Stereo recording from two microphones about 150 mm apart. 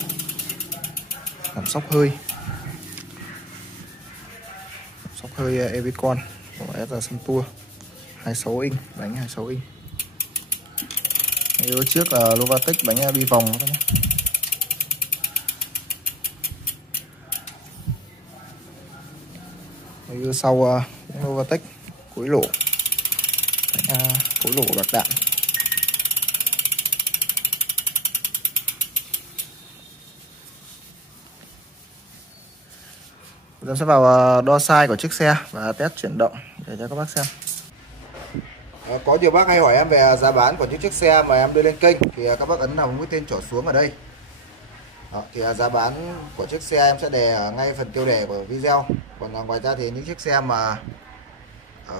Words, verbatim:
Cảm sóc hơi. Cảm sóc hơi Evicon của ét rờ Suntour hai mươi sáu inch, bánh hai mươi sáu inch. Lô trước là Lovatec bánh bi vòng thôi nhé. Lô sau cũng Lovatec cối lỗ, bánh cối lỗ bạc đạn. Chúng ta sẽ vào đo size của chiếc xe và test chuyển động để cho các bác xem. Có nhiều bác hay hỏi em về giá bán của những chiếc xe mà em đưa lên kênh thì các bác ấn vào mũi tên trỏ xuống ở đây. Đó, thì giá bán của chiếc xe em sẽ để ngay phần tiêu đề của video. Còn ngoài ra thì những chiếc xe mà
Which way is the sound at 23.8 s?
Centre (ahead or behind).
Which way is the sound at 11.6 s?
10° right (ahead or behind).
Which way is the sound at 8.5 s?
10° left (ahead or behind).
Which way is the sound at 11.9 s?
25° right (ahead or behind).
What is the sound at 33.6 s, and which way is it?
Speech, 5° right (ahead or behind).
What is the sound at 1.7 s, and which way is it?
Speech, centre (ahead or behind).